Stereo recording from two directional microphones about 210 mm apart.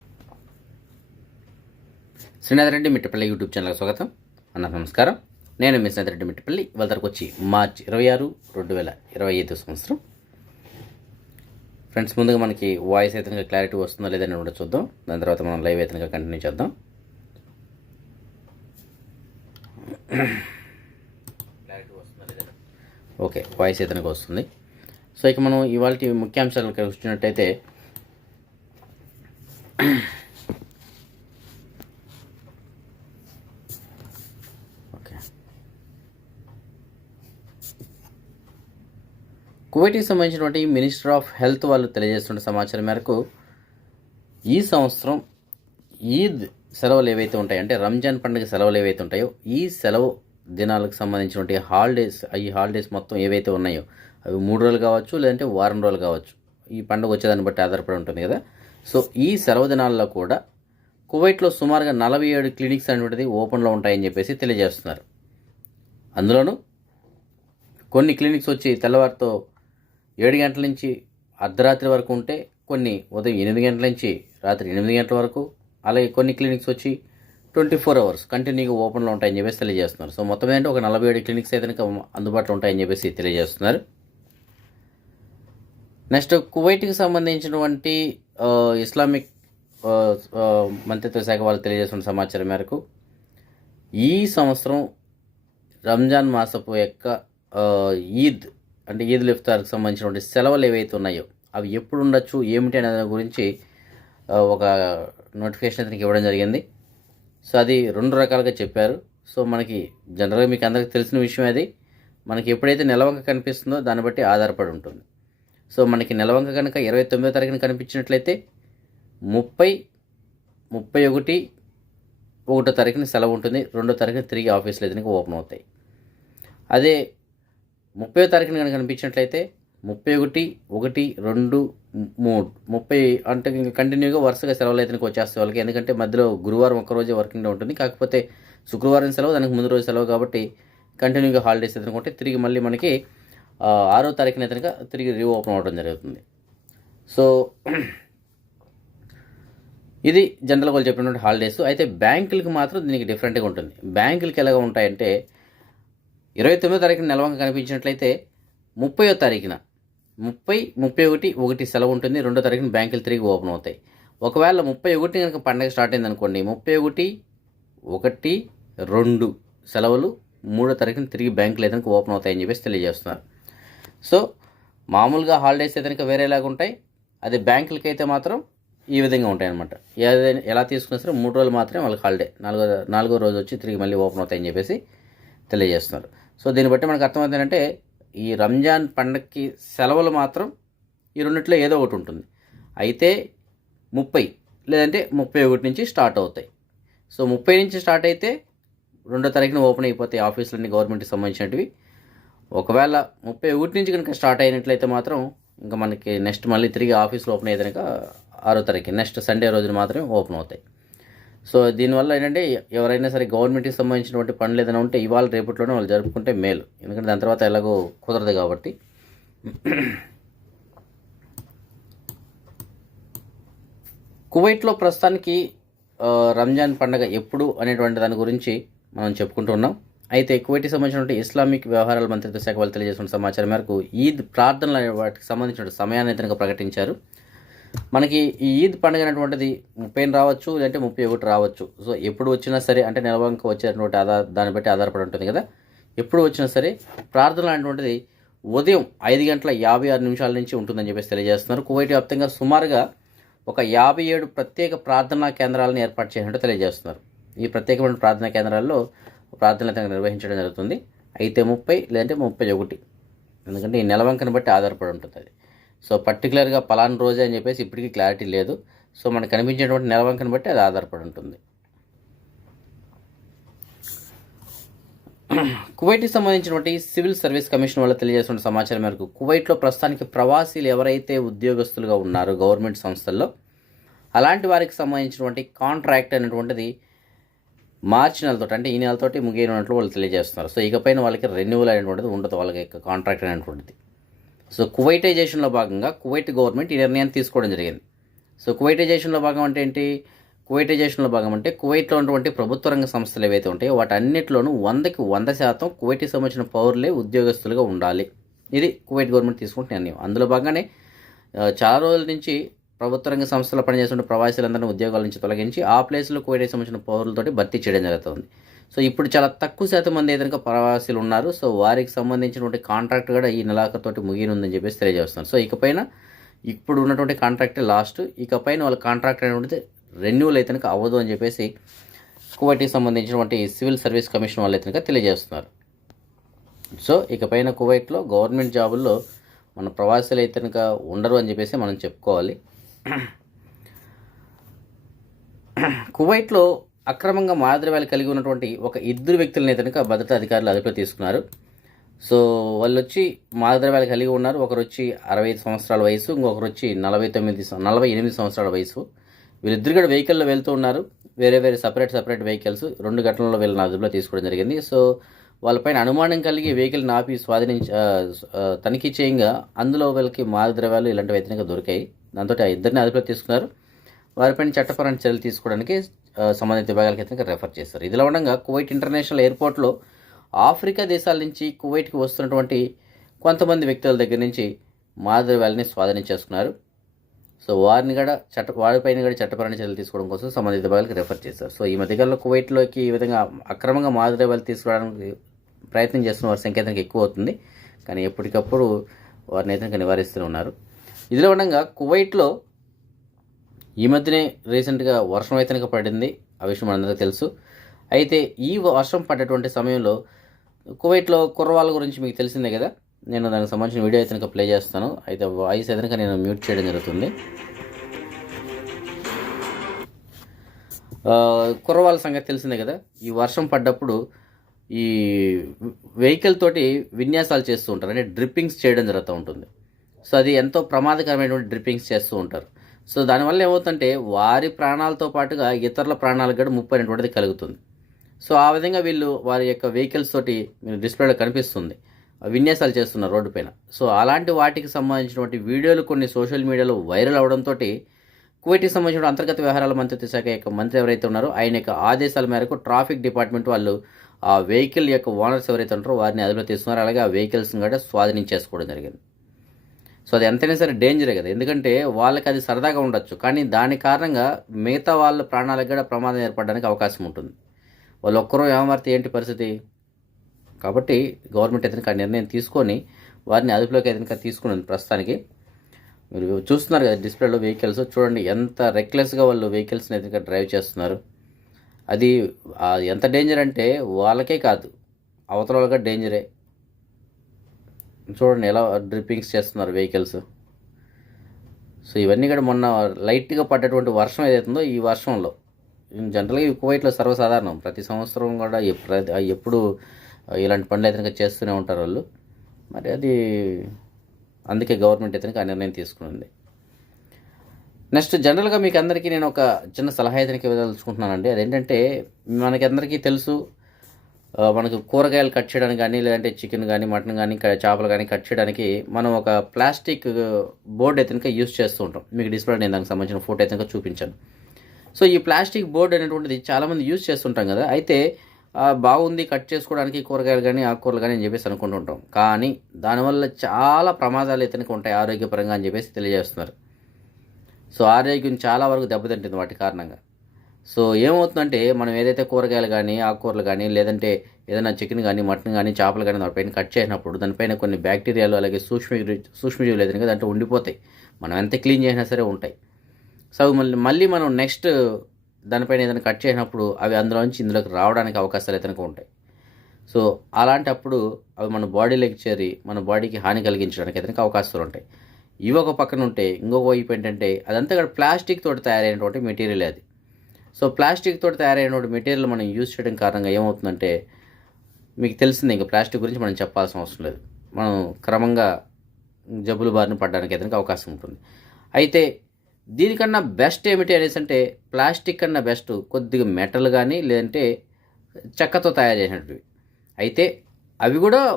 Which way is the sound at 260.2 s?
5° right (ahead or behind).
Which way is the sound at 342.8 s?
10° right (ahead or behind).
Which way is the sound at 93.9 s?
5° right (ahead or behind).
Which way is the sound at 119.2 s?
5° right (ahead or behind).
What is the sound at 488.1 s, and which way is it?
Speech, 5° right (ahead or behind).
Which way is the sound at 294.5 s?
5° right (ahead or behind).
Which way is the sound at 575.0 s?
5° right (ahead or behind).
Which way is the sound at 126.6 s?
5° right (ahead or behind).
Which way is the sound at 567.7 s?
5° right (ahead or behind).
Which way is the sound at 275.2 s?
5° right (ahead or behind).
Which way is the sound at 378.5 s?
5° right (ahead or behind).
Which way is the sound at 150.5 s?
5° right (ahead or behind).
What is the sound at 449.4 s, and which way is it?
Speech, 5° right (ahead or behind).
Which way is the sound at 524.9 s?
5° right (ahead or behind).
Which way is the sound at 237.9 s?
5° right (ahead or behind).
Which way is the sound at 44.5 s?
5° right (ahead or behind).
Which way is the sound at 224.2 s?
5° right (ahead or behind).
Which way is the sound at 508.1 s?
5° right (ahead or behind).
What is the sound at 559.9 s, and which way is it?
Speech, 5° right (ahead or behind).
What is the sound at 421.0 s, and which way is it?
Speech, 5° right (ahead or behind).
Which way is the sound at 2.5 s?
5° right (ahead or behind).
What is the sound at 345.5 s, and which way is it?
Speech, 10° right (ahead or behind).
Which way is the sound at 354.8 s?
5° right (ahead or behind).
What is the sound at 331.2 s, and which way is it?
Speech, 5° right (ahead or behind).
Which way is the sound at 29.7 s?
10° right (ahead or behind).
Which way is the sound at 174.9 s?
5° right (ahead or behind).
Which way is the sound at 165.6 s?
5° right (ahead or behind).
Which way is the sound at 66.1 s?
5° right (ahead or behind).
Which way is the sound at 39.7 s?
5° right (ahead or behind).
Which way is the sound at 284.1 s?
5° right (ahead or behind).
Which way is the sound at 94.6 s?
5° right (ahead or behind).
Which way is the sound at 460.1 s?
5° right (ahead or behind).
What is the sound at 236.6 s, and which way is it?
Speech, 5° right (ahead or behind).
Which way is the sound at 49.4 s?
20° left (ahead or behind).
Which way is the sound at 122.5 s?
5° right (ahead or behind).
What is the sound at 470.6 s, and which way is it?
Speech, 5° right (ahead or behind).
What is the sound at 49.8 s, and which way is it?
Speech, 5° right (ahead or behind).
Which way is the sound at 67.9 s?
10° right (ahead or behind).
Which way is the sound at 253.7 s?
5° right (ahead or behind).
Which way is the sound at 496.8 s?
5° right (ahead or behind).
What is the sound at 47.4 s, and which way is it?
Speech, 5° right (ahead or behind).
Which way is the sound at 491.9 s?
5° right (ahead or behind).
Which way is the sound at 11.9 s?
5° right (ahead or behind).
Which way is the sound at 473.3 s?
5° right (ahead or behind).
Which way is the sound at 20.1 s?
5° right (ahead or behind).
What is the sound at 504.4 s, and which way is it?
Speech, 5° right (ahead or behind).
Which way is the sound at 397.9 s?
10° right (ahead or behind).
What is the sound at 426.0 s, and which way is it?
Speech, 5° right (ahead or behind).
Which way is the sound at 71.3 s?
5° right (ahead or behind).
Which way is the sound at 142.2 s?
5° right (ahead or behind).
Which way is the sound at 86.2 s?
5° right (ahead or behind).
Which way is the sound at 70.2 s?
5° right (ahead or behind).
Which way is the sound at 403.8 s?
5° right (ahead or behind).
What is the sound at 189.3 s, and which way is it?
Speech, 5° right (ahead or behind).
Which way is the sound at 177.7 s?
20° right (ahead or behind).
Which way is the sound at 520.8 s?
5° right (ahead or behind).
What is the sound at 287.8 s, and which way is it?
Speech, 5° right (ahead or behind).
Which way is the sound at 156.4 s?
5° right (ahead or behind).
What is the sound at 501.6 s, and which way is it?
Speech, 20° right (ahead or behind).